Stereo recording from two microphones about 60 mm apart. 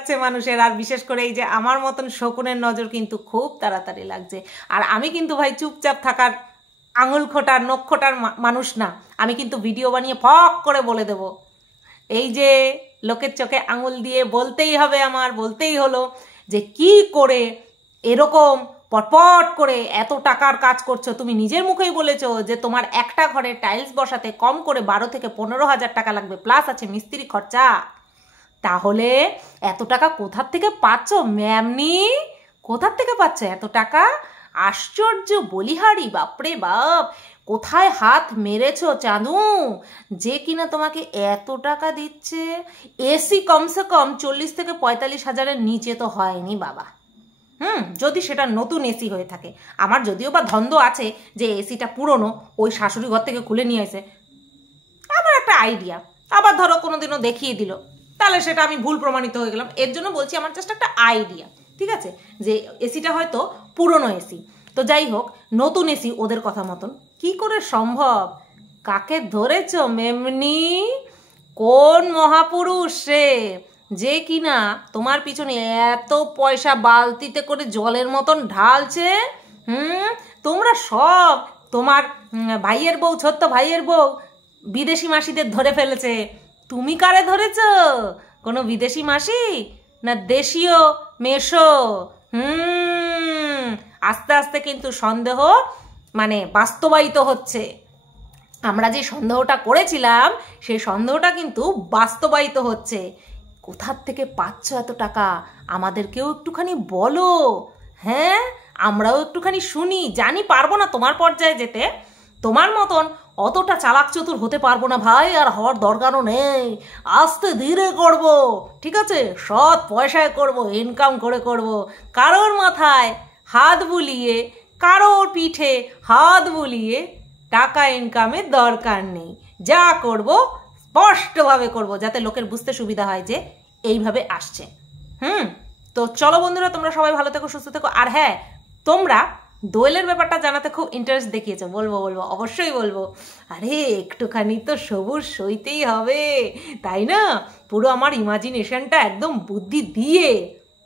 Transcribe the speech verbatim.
মানুষের, আর বিশেষ করে এই যে আমার মতন শকুনের নজর কিন্তু খুব তাড়াতাড়ি লাগছে। আর আমি কিন্তু ভাই চুপচাপ থাকার, আঙুল খোটার, নখ খোটার মানুষ না। আমি কিন্তু ভিডিও বানিয়ে ফক করে বলে দেব, এই যে লোকের চোখে আঙুল দিয়ে বলতেই হবে, আমার বলতেই হলো যে কি করে এরকম পটপট করে এত টাকার কাজ করছো। তুমি নিজের মুখেই বলেছো যে তোমার একটা ঘরে টাইলস বসাতে কম করে বারো থেকে পনেরো হাজার টাকা লাগবে, প্লাস আছে মিস্ত্রি খরচা। তাহলে এত টাকা কোথার থেকে পাচ্ছ ম্যামনি? কোথার থেকে পাচ্ছ এত টাকা? আশ্চর্য, বলিহারি, বাপরে বাপ, কোথায় হাত মেরেছো চাঁদু যে কিনা তোমাকে এত টাকা দিচ্ছে? এসি কমসে কম চল্লিশ থেকে পঁয়তাল্লিশ হাজারের নিচে তো হয়নি বাবা। হুম যদি সেটা নতুন এসি হয়ে থাকে। আমার যদিও বা ধন্দ আছে যে এসিটা পুরনো, ওই শাশুড়ি ঘর থেকে খুলে নিয়ে এসে আমার একটা আইডিয়া, আবার ধরো কোনোদিনও দেখিয়ে দিল, তাহলে সেটা আমি ভুল প্রমাণিত হয়ে গেলাম। এর জন্য বলছি আমার জাস্ট একটা আইডিয়া, ঠিক আছে, যে এসিটা হয়তো পুরনো এসি। তো যাই হোক, নতুন এসি ওদের কথা মতন কি করে সম্ভব? কাকে ধরেছ মেমনি? কোন মহাপুরুষ সে যে কিনা তোমার পিছনে এত পয়সা বালতিতে করে জলের মতন ঢালছে? হুম তোমরা সব, তোমার ভাইয়ের বউ, ছোট্ট ভাইয়ের বউ বিদেশি মাসিদের ধরে ফেলেছে। তুমি কারে ধরেছ? কোনো বিদেশি মাসি না দেশীয় মেশো? হুম আস্তে আস্তে কিন্তু সন্দেহ মানে বাস্তবায়িত হচ্ছে। আমরা যে সন্দেহটা করেছিলাম সেই সন্দেহটা কিন্তু বাস্তবায়িত হচ্ছে। কোথার থেকে পাচ্ছ এত টাকা? আমাদেরকেও একটুখানি বলো। হ্যাঁ আমরাও একটুখানি শুনি। জানি পারবো না তোমার পর্যায়ে যেতে, তোমার মতন অতটা চালাক চতুর হতে পারবো না ভাই, আর হওয়ার দরকারও নেই। আস্তে ধীরে করব, ঠিক আছে, সৎ পয়সায় করব, ইনকাম করে করব। কারোর মাথায় হাত বুলিয়ে, কারোর পিঠে হাত বুলিয়ে টাকা ইনকামের দরকার নেই। যা করব স্পষ্টভাবে করব, যাতে লোকের বুঝতে সুবিধা হয় যে এইভাবে আসছে। হুম তো চলো বন্ধুরা, তোমরা সবাই ভালো থেকো, সুস্থ থেকো। আর হ্যাঁ, তোমরা দোয়েলের ব্যাপারটা জানাতে খুব ইন্টারেস্ট দেখিয়েছো। বলবো বলবো অবশ্যই বলবো। আরে একটুখানি তো সবুজ সইতেই হবে, তাই না? পুরো আমার ইমাজিনেশনটা একদম বুদ্ধি দিয়ে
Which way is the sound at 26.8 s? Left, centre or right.
Right.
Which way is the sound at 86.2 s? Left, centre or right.
Centre.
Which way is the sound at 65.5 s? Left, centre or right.
Centre.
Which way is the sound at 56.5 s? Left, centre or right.
Centre.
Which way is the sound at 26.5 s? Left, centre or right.
Right.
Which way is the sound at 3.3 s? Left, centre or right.
Right.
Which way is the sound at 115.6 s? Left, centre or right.
Centre.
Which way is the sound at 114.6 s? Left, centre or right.
Right.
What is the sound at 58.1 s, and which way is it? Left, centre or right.
Speech, centre.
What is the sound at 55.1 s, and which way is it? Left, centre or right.
Speech, right.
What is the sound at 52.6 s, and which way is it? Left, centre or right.
Speech, right.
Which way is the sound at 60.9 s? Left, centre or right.
Centre.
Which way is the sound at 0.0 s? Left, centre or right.
Right.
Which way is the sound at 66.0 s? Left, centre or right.
Right.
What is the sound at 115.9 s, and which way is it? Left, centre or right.
A woman's voice, right.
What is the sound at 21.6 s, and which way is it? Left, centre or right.
Speech, right.